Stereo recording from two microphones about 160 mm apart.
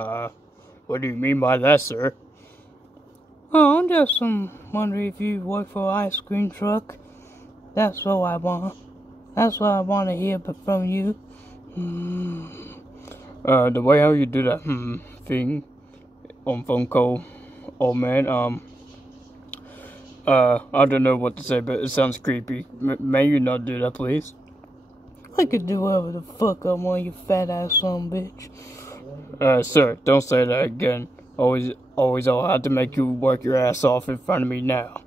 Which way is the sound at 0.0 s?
10° left (ahead or behind).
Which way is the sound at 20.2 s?
10° left (ahead or behind).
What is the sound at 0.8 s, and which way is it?
Speech, 15° left (ahead or behind).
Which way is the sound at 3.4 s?
10° left (ahead or behind).